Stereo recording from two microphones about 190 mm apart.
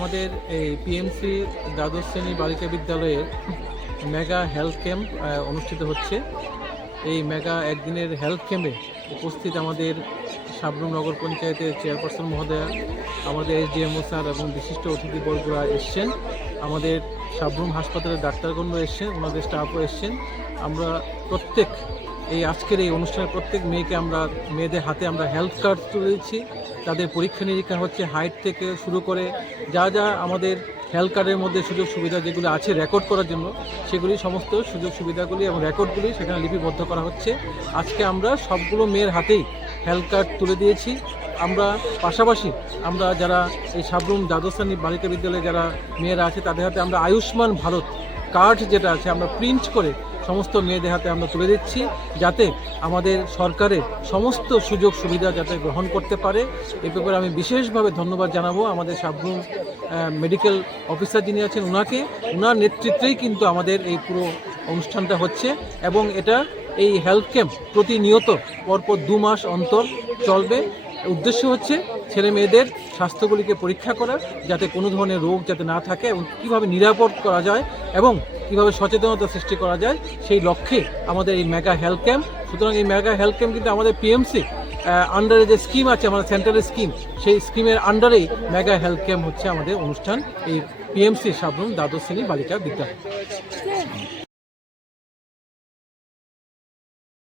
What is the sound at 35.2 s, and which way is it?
Speech, 5° left (ahead or behind).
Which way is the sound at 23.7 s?
5° left (ahead or behind).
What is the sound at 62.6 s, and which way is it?
A man's voice, 5° left (ahead or behind).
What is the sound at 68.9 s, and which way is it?
A man's voice, 5° left (ahead or behind).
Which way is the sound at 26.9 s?
10° left (ahead or behind).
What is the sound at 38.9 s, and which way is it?
A man's voice, 5° left (ahead or behind).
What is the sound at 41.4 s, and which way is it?
A man's voice, 5° left (ahead or behind).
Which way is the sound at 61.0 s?
5° left (ahead or behind).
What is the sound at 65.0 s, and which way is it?
A man's voice, 5° left (ahead or behind).